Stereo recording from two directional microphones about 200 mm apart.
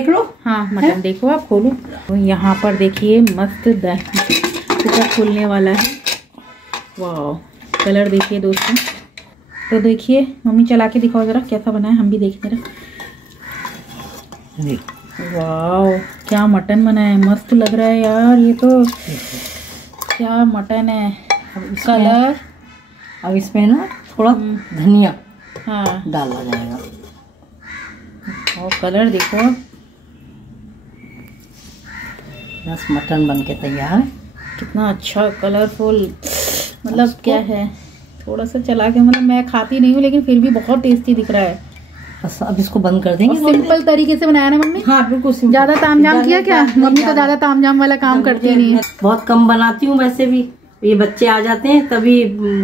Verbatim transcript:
देख लो। हाँ मटन देखो आप, खोलो। तो यहाँ पर देखिए मस्त दही कुकर खुलने वाला है। वाह कलर देखिए दोस्तों। तो देखिए मम्मी चला के दिखाओ ज़रा कैसा बना है, हम भी देखें ज़रा। वाह क्या मटन बना है, मस्त लग रहा है यार। ये तो क्या मटन है, कलर। अब इसमें ना थोड़ा धनिया हाँ डाला जाएगा। और कलर देखो, बस मटन बन के तैयार है। कितना अच्छा कलरफुल, मतलब क्या है, थोड़ा सा चला के, मतलब मैं खाती नहीं हूँ लेकिन फिर भी बहुत टेस्टी दिख रहा है। बस अब इसको बंद कर देंगे। सिंपल तरीके से बनाया ना मम्मी? हाँ बिल्कुल सिंपल। ज्यादा तामझाम किया क्या? मम्मी तो ज्यादा तामझाम वाला काम करती नहीं है, बहुत कम बनाती हूँ वैसे भी। ये बच्चे आ जाते हैं तभी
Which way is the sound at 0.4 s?
5° right (ahead or behind).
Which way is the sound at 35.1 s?
30° right (ahead or behind).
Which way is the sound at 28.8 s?
25° right (ahead or behind).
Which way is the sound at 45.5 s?
10° right (ahead or behind).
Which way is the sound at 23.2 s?
10° right (ahead or behind).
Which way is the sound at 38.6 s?
30° right (ahead or behind).